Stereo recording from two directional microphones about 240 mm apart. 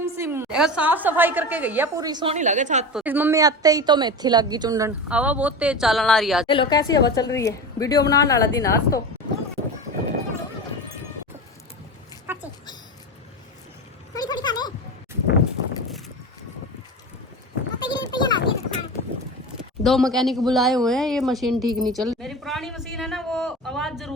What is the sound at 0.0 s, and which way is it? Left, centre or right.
A woman's voice, centre.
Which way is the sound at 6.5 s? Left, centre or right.
Centre.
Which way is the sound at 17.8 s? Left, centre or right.
Centre.